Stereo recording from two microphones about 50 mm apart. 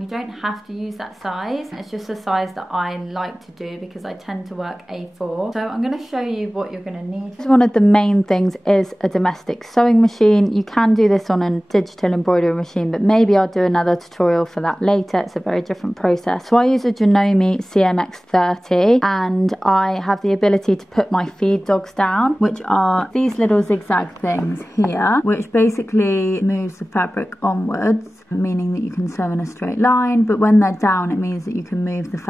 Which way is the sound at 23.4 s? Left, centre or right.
Left.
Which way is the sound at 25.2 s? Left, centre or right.
Left.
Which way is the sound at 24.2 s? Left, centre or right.
Left.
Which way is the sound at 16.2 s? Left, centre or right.
Centre.